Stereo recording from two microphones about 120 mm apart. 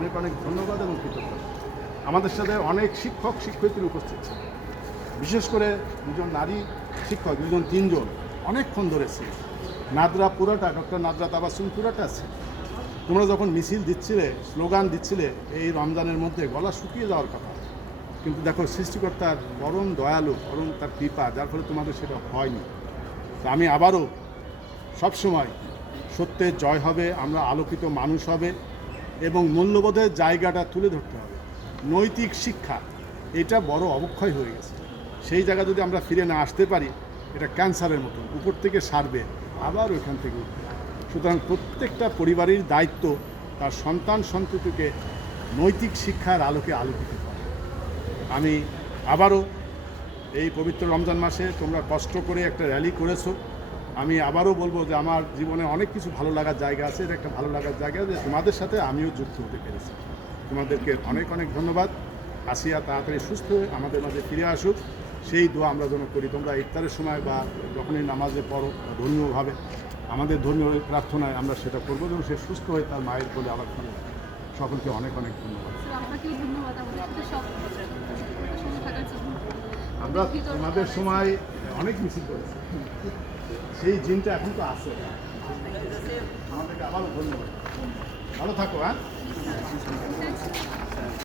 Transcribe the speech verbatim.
অনেক অনেক ধন্যবাদ এবং কৃতজ্ঞতা। আমাদের সাথে অনেক শিক্ষক শিক্ষয়িত্রী উপস্থিত ছিল, বিশেষ করে দুজন নারী শিক্ষক, দুজন তিনজন অনেকক্ষণ ধরেছে। নাদরা পুরাটা, ডক্টর নাদরা তাবাসসুম পুরাটা আছে। তোমরা যখন মিছিল দিচ্ছিলে, স্লোগান দিচ্ছিলে, এই রমজানের মধ্যে গলা শুকিয়ে যাওয়ার কথা, কিন্তু দেখো সৃষ্টিকর্তার পরম দয়ালু, পরম তার কৃপা, যার ফলে তোমাদের সেটা হয়নি। তো আমি আবারও সবসময় সত্যের জয় হবে, আমরা আলোকিত মানুষ হবে এবং মূল্যবোধের জায়গাটা তুলে ধরতে হবে। নৈতিক শিক্ষা এটা বড় অবক্ষয় হয়ে গেছে, সেই জায়গা যদি আমরা ফিরে না আসতে পারি, এটা ক্যান্সারের মতন উপর থেকে সারবে, আবার ওইখান থেকে উঠবে। সুতরাং প্রত্যেকটা পরিবারের দায়িত্ব তার সন্তান সন্ততিকে নৈতিক শিক্ষার আলোকে আলোকিত করা। আমি আবারও এই পবিত্র রমজান মাসে তোমরা কষ্ট করে একটা র্যালি করেছো, আমি আবারও বলবো যে আমার জীবনে অনেক কিছু ভালো লাগার জায়গা আছে, এটা একটা ভালো লাগার জায়গা যে তোমাদের সাথে আমিও যুক্ত হতে পেরেছি। তোমাদেরকে অনেক অনেক ধন্যবাদ। আসিয়া তাড়াতাড়ি সুস্থ হয়ে আমাদের মাঝে ফিরে আসুক, সেই দোয়া আমরা যেন করি। তোমরা ইফতারের সময় বা যখনই নামাজে পড়ো ধর্মীয়ভাবে, আমাদের ধর্মীয় প্রার্থনায় আমরা সেটা করবো যেন সে সুস্থ হয়ে তার মায়ের কোলে আবার ফেলে। সকলকে অনেক অনেক ধন্যবাদ। আমরা তোমাদের সময় অনেক মিছিল করেছি, সেই জিনটা এখন তো আছে। আমাদেরকে আবারও ধন্যবাদ, ভালো থাকো। হ্যাঁ।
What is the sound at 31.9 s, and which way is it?
Speech, 30° left (ahead or behind).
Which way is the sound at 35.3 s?
25° left (ahead or behind).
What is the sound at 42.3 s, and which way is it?
A man's voice, 30° left (ahead or behind).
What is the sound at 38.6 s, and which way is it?
Speech, 30° left (ahead or behind).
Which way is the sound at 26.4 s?
25° left (ahead or behind).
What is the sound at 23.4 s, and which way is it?
Speech, 25° left (ahead or behind).